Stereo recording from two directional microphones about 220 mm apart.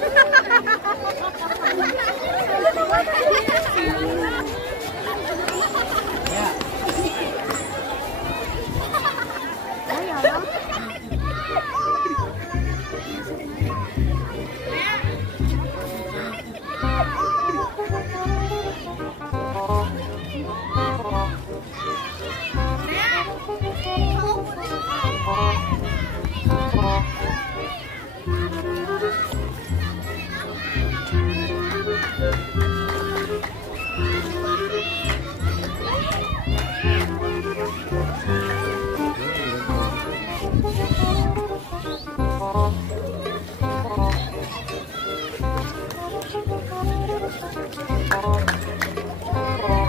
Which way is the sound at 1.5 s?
45° right (ahead or behind).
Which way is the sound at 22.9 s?
50° right (ahead or behind).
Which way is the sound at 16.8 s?
Centre (ahead or behind).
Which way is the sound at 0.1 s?
45° right (ahead or behind).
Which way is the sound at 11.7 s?
Centre (ahead or behind).